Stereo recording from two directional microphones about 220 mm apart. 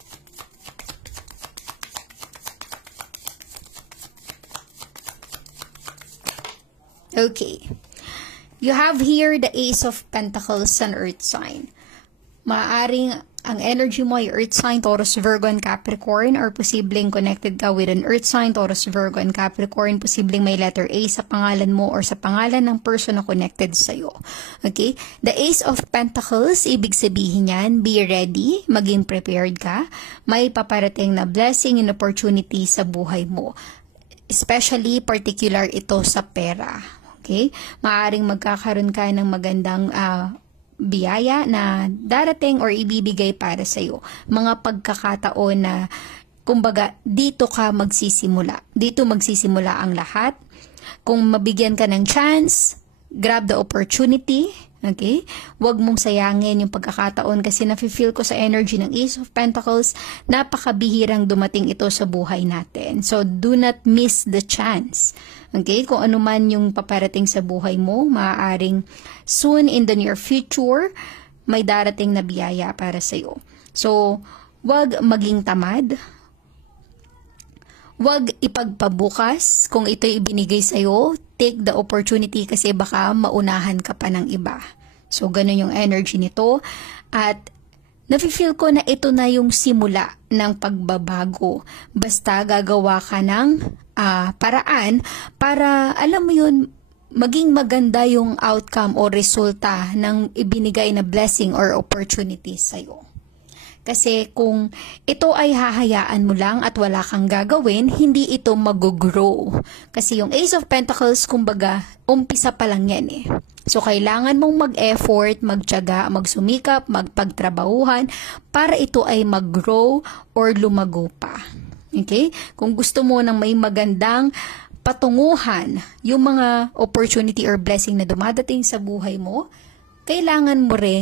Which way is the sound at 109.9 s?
45° right (ahead or behind).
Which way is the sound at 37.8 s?
45° right (ahead or behind).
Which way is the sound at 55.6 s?
50° right (ahead or behind).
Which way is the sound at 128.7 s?
35° right (ahead or behind).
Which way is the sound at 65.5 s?
45° right (ahead or behind).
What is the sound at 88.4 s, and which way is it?
A woman's voice, 50° right (ahead or behind).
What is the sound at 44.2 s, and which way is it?
A woman's voice, 45° right (ahead or behind).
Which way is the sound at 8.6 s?
45° right (ahead or behind).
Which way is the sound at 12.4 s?
30° right (ahead or behind).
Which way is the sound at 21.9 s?
45° right (ahead or behind).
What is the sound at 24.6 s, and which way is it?
A woman's voice, 45° right (ahead or behind).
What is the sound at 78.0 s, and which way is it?
A woman's voice, 45° right (ahead or behind).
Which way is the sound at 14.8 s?
45° right (ahead or behind).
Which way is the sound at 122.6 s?
45° right (ahead or behind).